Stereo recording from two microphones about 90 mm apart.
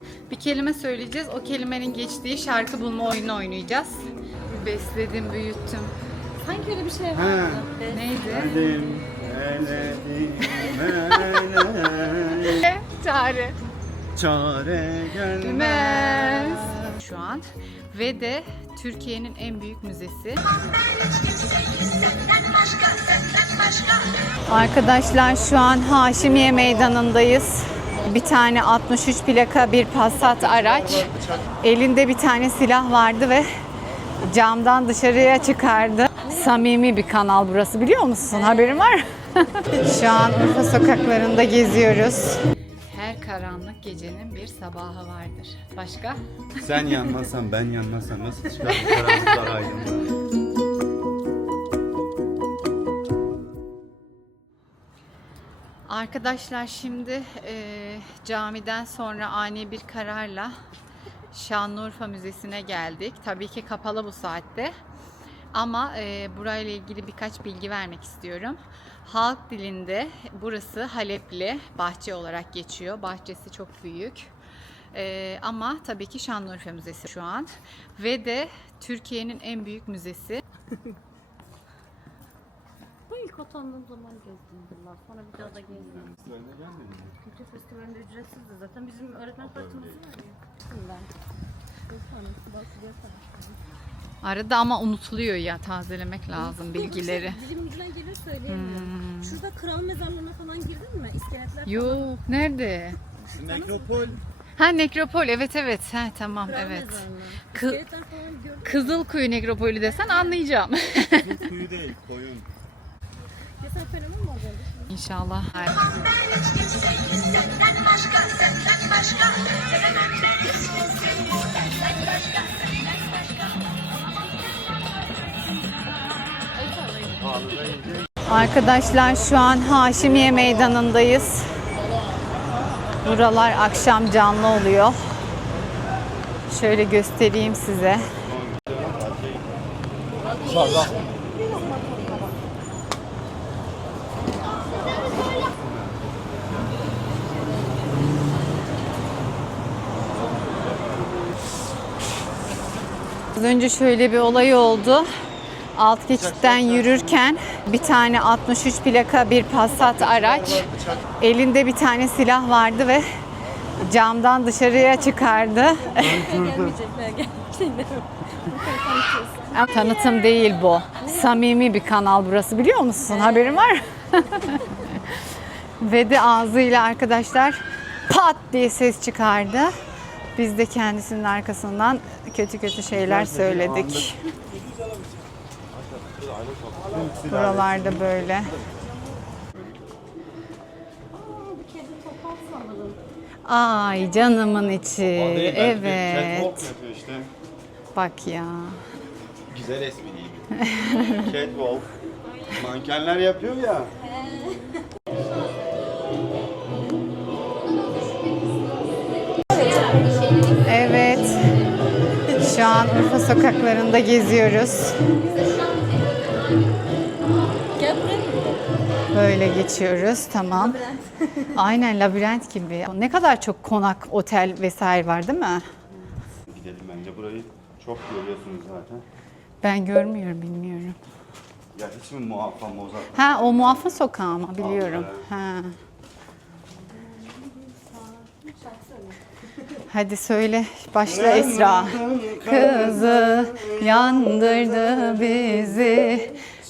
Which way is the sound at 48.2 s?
15° right (ahead or behind).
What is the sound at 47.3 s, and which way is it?
Speech, 40° right (ahead or behind).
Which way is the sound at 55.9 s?
Centre (ahead or behind).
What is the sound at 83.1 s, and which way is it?
Music, 30° left (ahead or behind).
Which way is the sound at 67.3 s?
Centre (ahead or behind).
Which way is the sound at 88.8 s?
10° right (ahead or behind).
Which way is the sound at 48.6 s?
Centre (ahead or behind).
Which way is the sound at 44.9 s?
Centre (ahead or behind).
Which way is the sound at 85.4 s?
15° right (ahead or behind).